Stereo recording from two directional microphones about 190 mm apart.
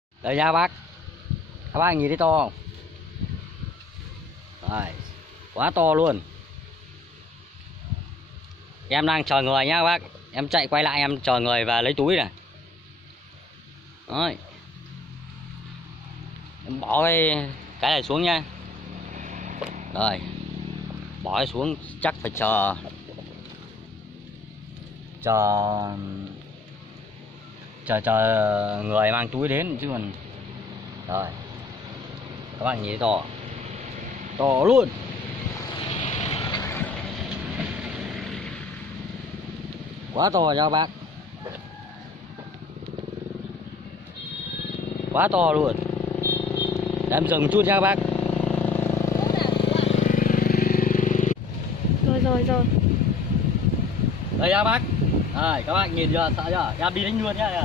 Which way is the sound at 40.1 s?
20° right (ahead or behind).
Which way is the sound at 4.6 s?
10° right (ahead or behind).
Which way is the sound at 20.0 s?
5° left (ahead or behind).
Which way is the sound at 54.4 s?
5° right (ahead or behind).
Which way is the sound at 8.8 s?
Centre (ahead or behind).